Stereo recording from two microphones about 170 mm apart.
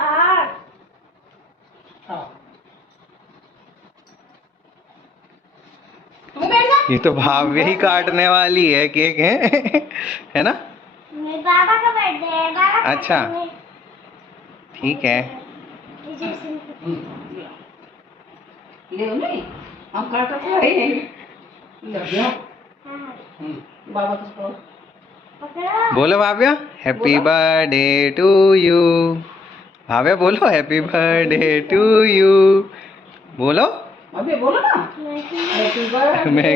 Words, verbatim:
आठ ये तो भाभी ही काटने वाली है केक है है ना? बाबा का बर्थडे है। बाबा अच्छा ठीक है। ले नहीं हम काटा तो है बाबा को बोलो Bhavya happy birthday to you. Bhavya बोलो हैप्पी बर्थडे टू यू बोलो अभी बोलो ना हैप्पी बर्थडे।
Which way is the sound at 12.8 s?
10° right (ahead or behind).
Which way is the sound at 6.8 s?
15° right (ahead or behind).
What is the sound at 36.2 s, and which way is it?
Speech, 5° left (ahead or behind).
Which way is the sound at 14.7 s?
10° right (ahead or behind).